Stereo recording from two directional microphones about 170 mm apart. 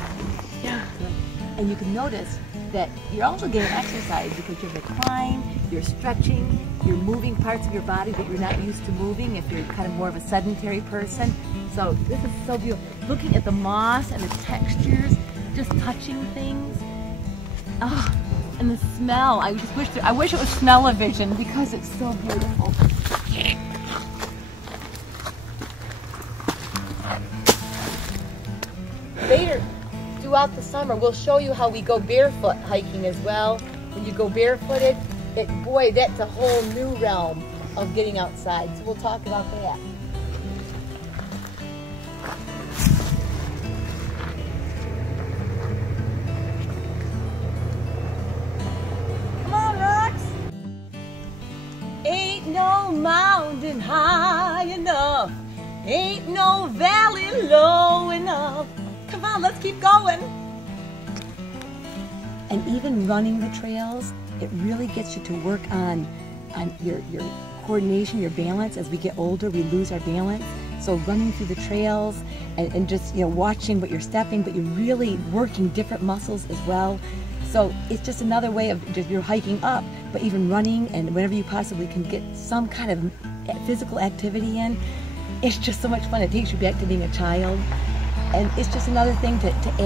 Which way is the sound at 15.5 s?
5° left (ahead or behind).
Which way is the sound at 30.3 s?
5° left (ahead or behind).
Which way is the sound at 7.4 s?
10° right (ahead or behind).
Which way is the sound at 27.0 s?
10° right (ahead or behind).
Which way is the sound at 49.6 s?
Centre (ahead or behind).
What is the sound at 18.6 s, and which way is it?
Speech, 10° right (ahead or behind).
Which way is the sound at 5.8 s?
10° right (ahead or behind).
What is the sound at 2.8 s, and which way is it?
Speech, 5° right (ahead or behind).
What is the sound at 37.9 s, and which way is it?
Speech, 35° left (ahead or behind).